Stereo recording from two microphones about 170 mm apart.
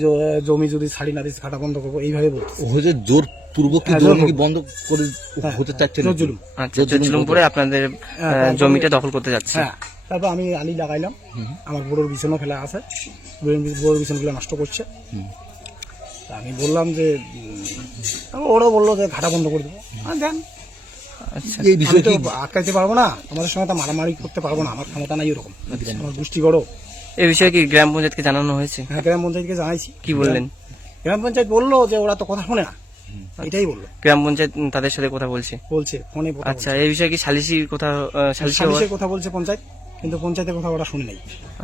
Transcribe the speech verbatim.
জমি যদি ছাড়ি না দিস খাটা বন্ধ করবো এইভাবে বলছে জোর পূর্বক কি বন্ধ করে হতে চাচ্ছে জুলুম করে আপনাদের জমিটা দখল করতে যাচ্ছে। তারপর আমি আলি লাগাইলাম, আমার বড়োর বিছানো ফেলা আছে, বড়োর বিছানগুলো নষ্ট করছে। আমি বললাম যে ওরা বললো যে ঘাটা বন্ধ করে দেবো, দেন এই বিষয়ে আটকাইতে পারবো না, আমাদের সঙ্গে তো মারামারি করতে পারবো না, আমার ক্ষমতা নাই ওরকম, আমার গোষ্ঠী গড়ো। এই বিষয়ে কি গ্রাম পঞ্চায়েতকে জানানো হয়েছে? হ্যাঁ, গ্রাম পঞ্চায়েতকে জানাইছি। কি বললেন? গ্রাম পঞ্চায়েত বললো যে ওরা তো কথা শোনে না, এটাই বললো। গ্রাম পঞ্চায়েত তাদের সাথে কথা বলছে বলছে ফোনে। আচ্ছা, এই বিষয়ে কি সালিসির কথা সালিসির কথা বলছে পঞ্চায়েত, কিন্তু পঞ্চায়েতের কথা ওরা শুনে নাই।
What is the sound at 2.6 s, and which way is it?
Speech, 80° right.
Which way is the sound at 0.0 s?
Centre (ahead or behind).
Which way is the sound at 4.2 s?
75° right (ahead or behind).